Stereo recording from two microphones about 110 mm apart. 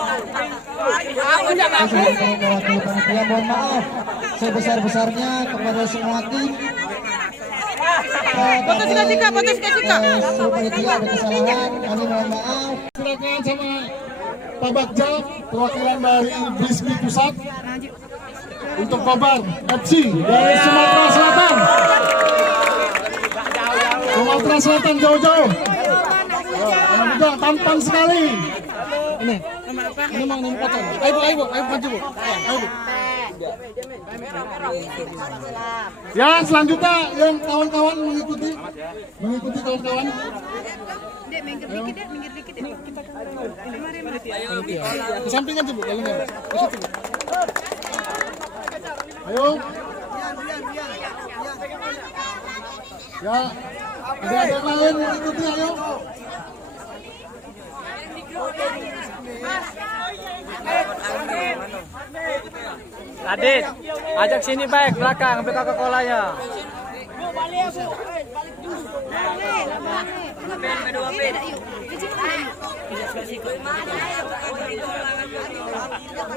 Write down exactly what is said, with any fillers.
Ya, mohon maaf sebesar-besarnya kepada semua tim. Foto sika-sika, foto sika-sika. Supaya tidak ada kesalahan, kami mohon maaf. Silakan sama Pak Bagja, perwakilan dari Brisbane Pusat untuk Kobar F C dari Sumatera Selatan. Sumatera Selatan jauh-jauh. Mudah, tampan sekali. Ini, ini mau nih foto. Ayo, ayo, ayo maju bu. Ayo bu. Ya, selanjutnya yang kawan-kawan mengikuti, mengikuti kawan-kawan. Dek, minggir dikit, dek, minggir dikit. Ini kita kan ini. Ke samping aja bu, kalau nggak. Ke situ bu. Ayo. Ya, ada yang lain mengikuti, ayo. Adit, ajak sini baik belakang ambil Coca-Colanya. Bu, balik ya bu. Balik dulu. Balik. Dua pin.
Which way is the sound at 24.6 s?
30° left (ahead or behind).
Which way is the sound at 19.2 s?
65° left (ahead or behind).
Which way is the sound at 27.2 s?
30° left (ahead or behind).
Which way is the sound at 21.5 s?
25° right (ahead or behind).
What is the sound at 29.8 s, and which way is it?
Speech, 75° left (ahead or behind).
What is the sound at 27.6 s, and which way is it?
Speech, 40° left (ahead or behind).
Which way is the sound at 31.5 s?
40° left (ahead or behind).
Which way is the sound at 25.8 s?
90° left.